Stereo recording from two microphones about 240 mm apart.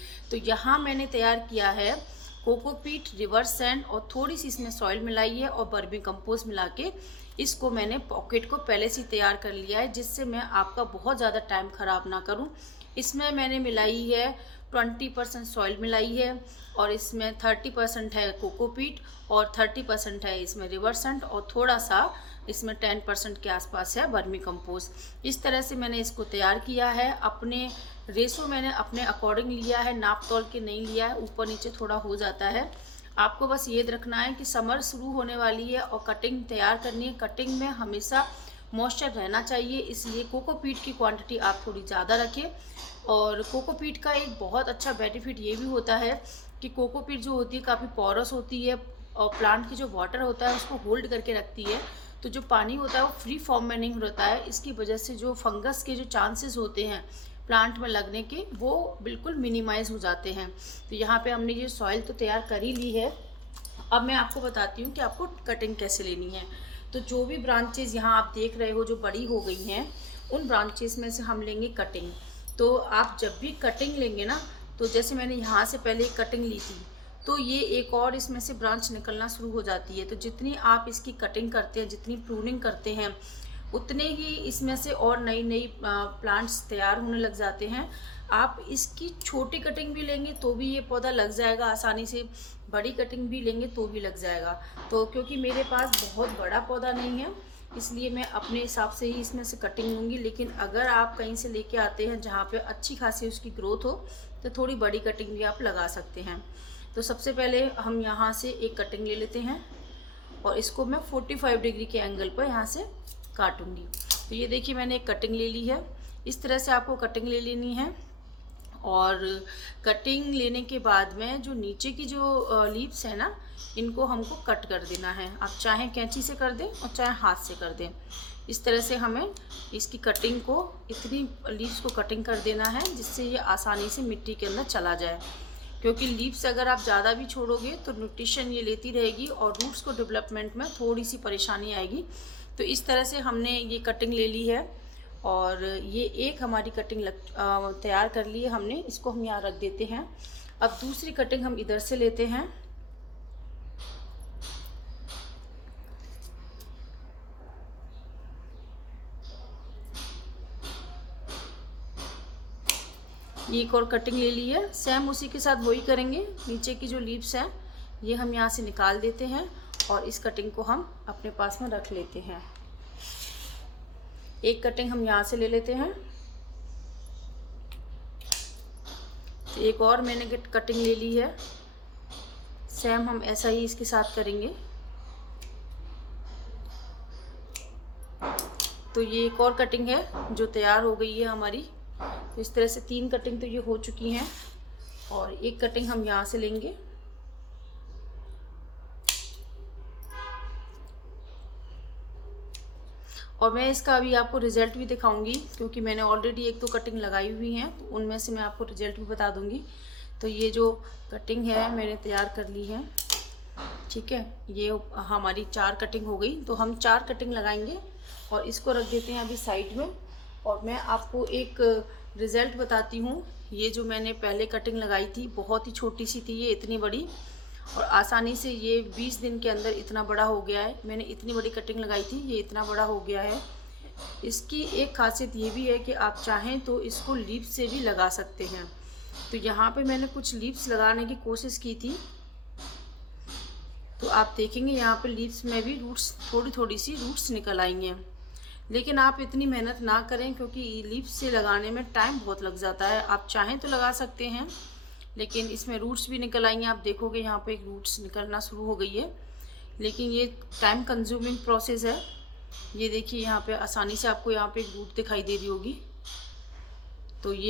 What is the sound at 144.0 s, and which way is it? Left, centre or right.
A woman's voice, left.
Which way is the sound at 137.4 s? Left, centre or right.
Left.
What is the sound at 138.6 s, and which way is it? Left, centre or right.
A woman's voice, left.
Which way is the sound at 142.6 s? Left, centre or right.
Left.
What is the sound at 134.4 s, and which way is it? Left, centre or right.
A woman's voice, left.